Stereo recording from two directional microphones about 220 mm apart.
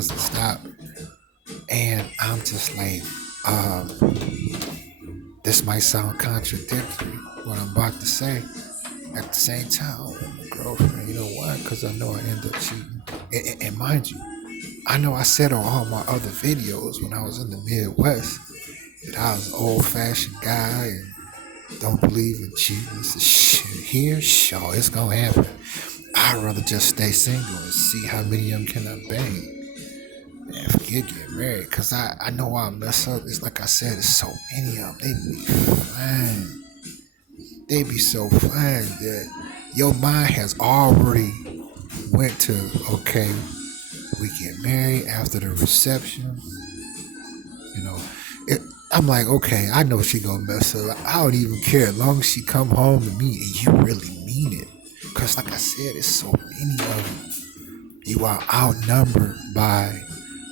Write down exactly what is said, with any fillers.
to stop. And I'm just like, um, this might sound contradictory, what I'm about to say. At the same time, oh, my girlfriend, you know why? Because I know I end up cheating. And, and, and mind you, I know I said on all my other videos when I was in the Midwest that I was an old-fashioned guy and don't believe in cheating. It's a shit. Here, sure, it's gonna happen. I'd rather just stay single and see how many of them can I bang. And forget getting married, because I, I know I mess up. It's like I said, there's so many of them. They be fine. They be so fine that your mind has already went to, okay, we get married after the reception. You know, it, I'm like, okay, I know she gonna mess up. I don't even care as long as she come home to me and you really mean it. Because like I said, there's so many of them. You are outnumbered by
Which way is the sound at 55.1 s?
45° right (ahead or behind).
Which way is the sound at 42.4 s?
45° right (ahead or behind).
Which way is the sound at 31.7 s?
45° right (ahead or behind).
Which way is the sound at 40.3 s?
45° right (ahead or behind).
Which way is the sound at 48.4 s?
45° right (ahead or behind).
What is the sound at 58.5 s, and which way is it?
Speech, 45° right (ahead or behind).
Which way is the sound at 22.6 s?
45° right (ahead or behind).